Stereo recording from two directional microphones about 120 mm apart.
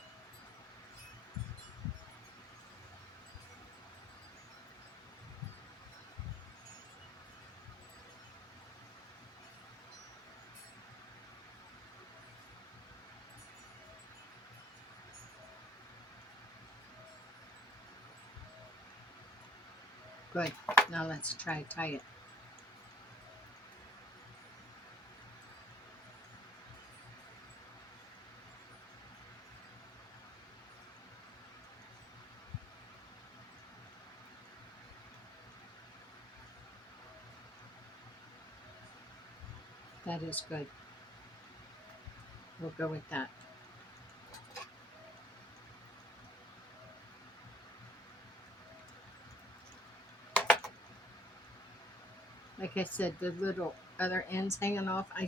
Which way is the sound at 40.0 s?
15° left (ahead or behind).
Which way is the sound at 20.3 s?
10° left (ahead or behind).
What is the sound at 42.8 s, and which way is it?
Speech, 15° left (ahead or behind).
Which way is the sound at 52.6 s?
15° left (ahead or behind).